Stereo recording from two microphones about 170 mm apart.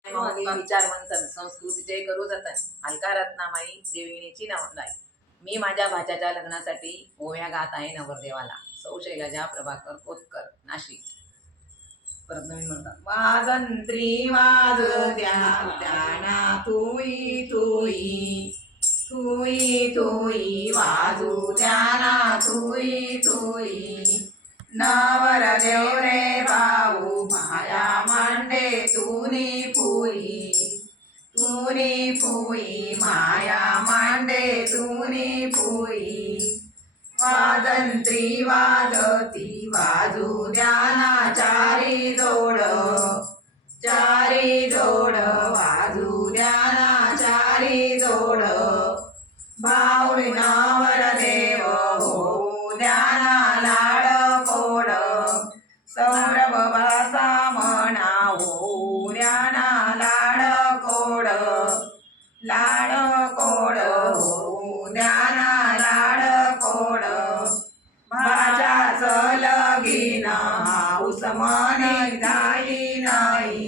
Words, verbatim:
विचार मंथन संस्कृतीचे करू जतन अलका रत्नामाई त्रिवेणीची नवलाई. मी माझ्या भाच्याच्या लग्नासाठी ओव्या गात आहे नवरदेवाला. सौ शैलजा प्रभाकर कोतकर नाशिक. परत नवीन म्हणतात. वाजंत्री वाजत्या त्याना तुई तुई तुई तुई वाजू त्याना तुई तुई. नवरदेव रे भाऊ माया मांडे तुनी फुई तुनी फुई माया मांडे तुनी फुई. वाजंत्री वाजती वाजू द्याना चारी जोड चारी जोड वाजू द्याना चारी जोड. भाऊ नवरदेव होऊ द्याना लाड कोड संभ्रम भासा म्हणा होऊ द्याना लाड कोड लाड कोड होऊ द्याना लाड कोड. भाच्याच लगीन हाऊस मने झाली नाही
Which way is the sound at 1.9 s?
5° left (ahead or behind).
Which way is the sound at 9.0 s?
Centre (ahead or behind).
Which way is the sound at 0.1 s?
10° left (ahead or behind).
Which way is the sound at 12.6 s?
20° left (ahead or behind).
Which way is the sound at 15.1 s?
45° left (ahead or behind).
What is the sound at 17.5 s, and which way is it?
Music, 60° left (ahead or behind).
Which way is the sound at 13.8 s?
30° left (ahead or behind).